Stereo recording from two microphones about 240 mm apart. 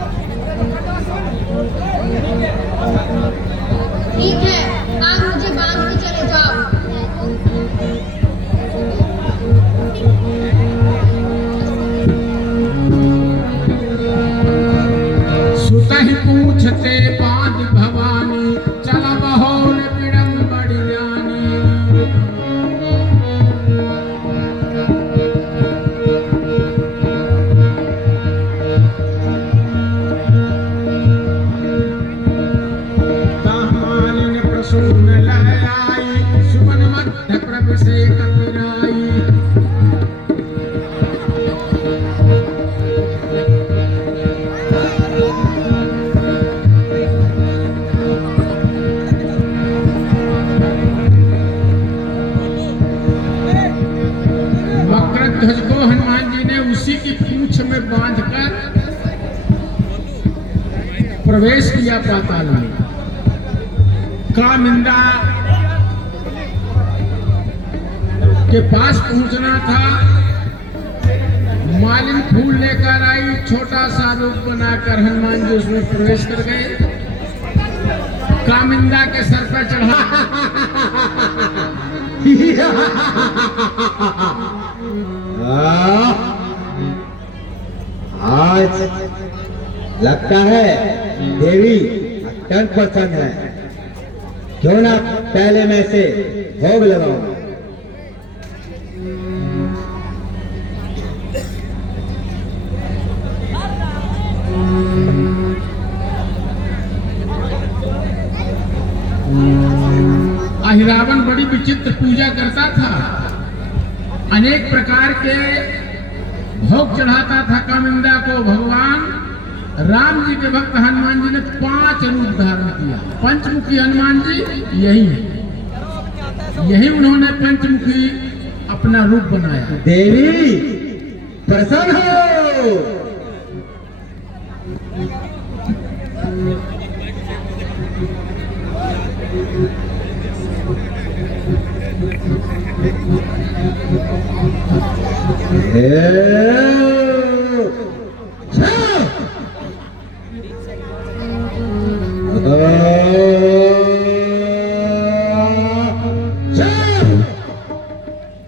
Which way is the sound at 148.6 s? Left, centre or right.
Left.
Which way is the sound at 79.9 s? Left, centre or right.
Left.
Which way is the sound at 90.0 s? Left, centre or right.
Left.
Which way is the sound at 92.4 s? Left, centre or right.
Left.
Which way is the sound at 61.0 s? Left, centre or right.
Left.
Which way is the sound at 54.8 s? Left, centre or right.
Left.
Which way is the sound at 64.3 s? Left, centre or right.
Left.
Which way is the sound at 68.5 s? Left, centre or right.
Left.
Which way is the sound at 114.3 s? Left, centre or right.
Left.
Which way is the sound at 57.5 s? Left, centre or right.
Left.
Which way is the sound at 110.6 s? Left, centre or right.
Left.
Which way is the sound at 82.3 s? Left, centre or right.
Left.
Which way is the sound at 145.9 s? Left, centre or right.
Left.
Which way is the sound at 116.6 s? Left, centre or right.
Left.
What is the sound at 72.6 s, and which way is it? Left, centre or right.
A man's voice, left.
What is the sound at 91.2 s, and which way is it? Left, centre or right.
Music, left.